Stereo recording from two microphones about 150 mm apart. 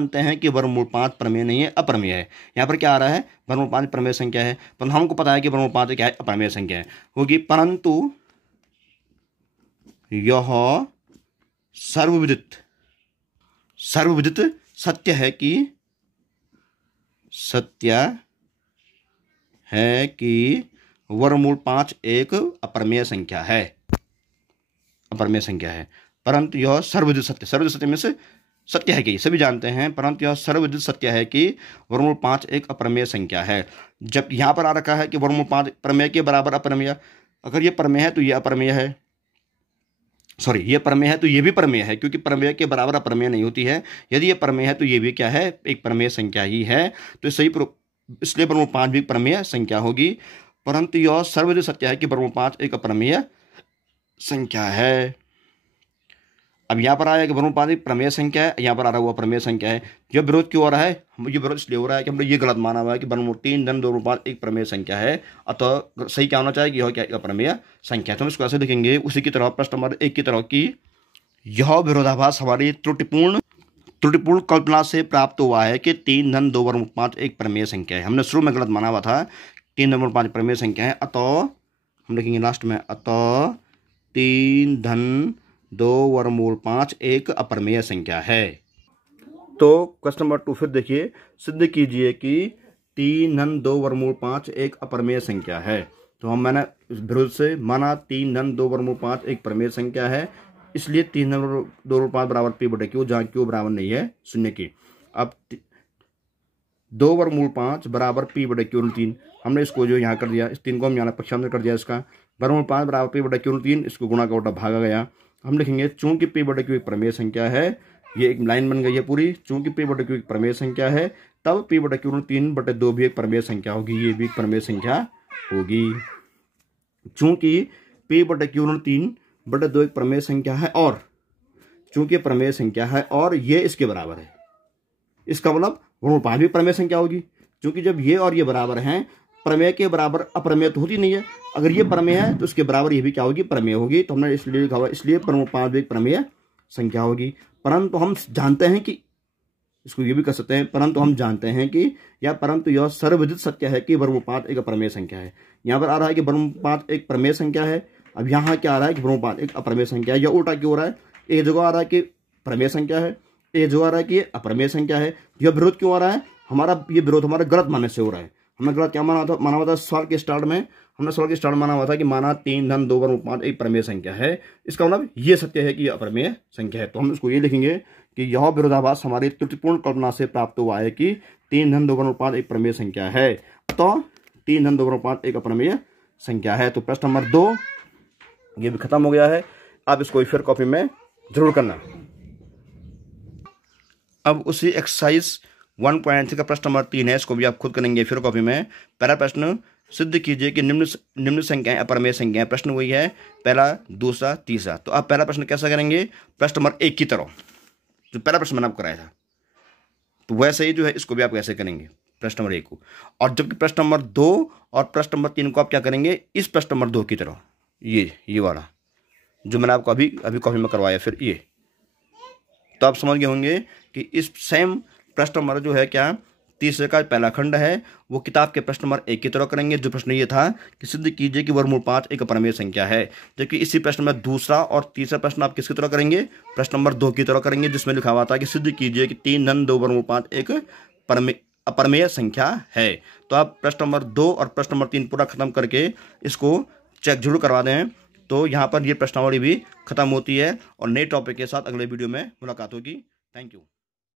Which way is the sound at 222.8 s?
15° right (ahead or behind).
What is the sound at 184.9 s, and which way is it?
Speech, 15° right (ahead or behind).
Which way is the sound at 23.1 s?
20° right (ahead or behind).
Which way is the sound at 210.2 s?
10° right (ahead or behind).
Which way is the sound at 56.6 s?
15° right (ahead or behind).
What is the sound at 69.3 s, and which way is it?
Speech, 15° right (ahead or behind).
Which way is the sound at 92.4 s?
15° right (ahead or behind).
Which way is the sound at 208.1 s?
10° right (ahead or behind).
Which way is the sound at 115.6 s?
10° right (ahead or behind).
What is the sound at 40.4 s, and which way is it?
Speech, 10° right (ahead or behind).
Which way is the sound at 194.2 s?
10° right (ahead or behind).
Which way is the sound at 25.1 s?
15° right (ahead or behind).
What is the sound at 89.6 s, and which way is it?
Speech, 10° right (ahead or behind).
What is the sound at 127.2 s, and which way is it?
Speech, 15° right (ahead or behind).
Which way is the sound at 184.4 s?
15° right (ahead or behind).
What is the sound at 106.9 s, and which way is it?
Speech, 15° right (ahead or behind).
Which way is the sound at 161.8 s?
20° right (ahead or behind).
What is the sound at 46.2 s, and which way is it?
Speech, 15° right (ahead or behind).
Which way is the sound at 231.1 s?
10° right (ahead or behind).